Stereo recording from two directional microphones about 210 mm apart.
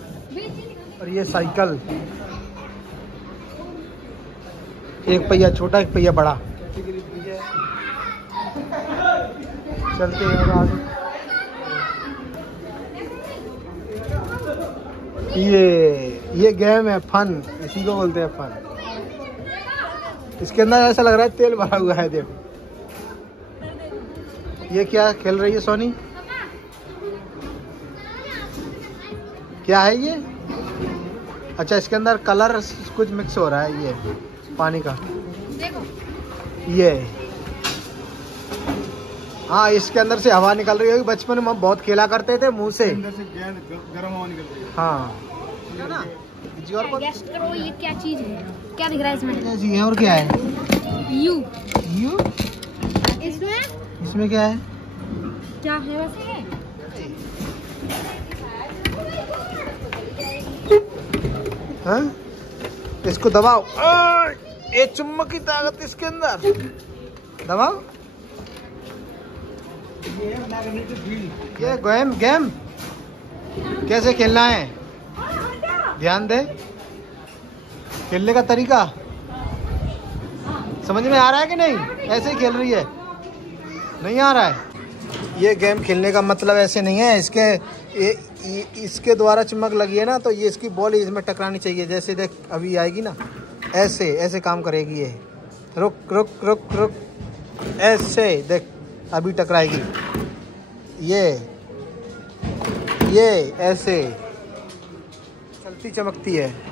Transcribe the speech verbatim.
और ये साइकिल, एक पहिया छोटा एक पहिया बड़ा। चलते हैं आगे। ये ये गेम है फन, इसी को बोलते हैं फन। इसके अंदर ऐसा लग रहा है तेल भरा हुआ है। देखो ये क्या खेल रही है सोनी, क्या है ये? अच्छा इसके अंदर कलर कुछ मिक्स हो रहा है, ये पानी का। देखो ये हाँ, इसके अंदर से हवा निकल रही होगी। बचपन में हम बहुत खेला करते थे मुंह से, अंदर से गर्म हवा निकल रही है। हाँ ना जी। और गेस करो ये क्या चीज है, क्या दिख रहा है इसमें? क्या चीज है और क्या है? यू यू इसमें इसमें क्या है? क्या है वैसे? हाँ इसको दबाओ, ये चुम्बक की ताकत इसके अंदर, दबाओ। ये गेम गेम कैसे खेलना है ध्यान दे। खेलने का तरीका समझ में आ रहा है कि नहीं? ऐसे ही खेल रही है, नहीं आ रहा है। ये गेम खेलने का मतलब ऐसे नहीं है। इसके ये, ये, इसके द्वारा चमक लगी है ना, तो ये इसकी बॉल इसमें टकरानी चाहिए। जैसे देख अभी आएगी ना, ऐसे ऐसे काम करेगी ये। रुक रुक रुक रुक, ऐसे देख अभी टकराएगी। ये ये ऐसे चलती चमकती है।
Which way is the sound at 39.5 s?
5° left (ahead or behind).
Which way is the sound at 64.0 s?
10° left (ahead or behind).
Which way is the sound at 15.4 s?
10° left (ahead or behind).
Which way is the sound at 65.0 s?
10° left (ahead or behind).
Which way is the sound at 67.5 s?
10° left (ahead or behind).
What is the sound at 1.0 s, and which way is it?
Speech, 10° left (ahead or behind).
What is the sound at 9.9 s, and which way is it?
Speech, 10° left (ahead or behind).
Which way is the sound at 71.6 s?
Centre (ahead or behind).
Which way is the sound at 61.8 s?
15° left (ahead or behind).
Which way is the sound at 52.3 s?
50° left (ahead or behind).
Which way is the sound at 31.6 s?
5° left (ahead or behind).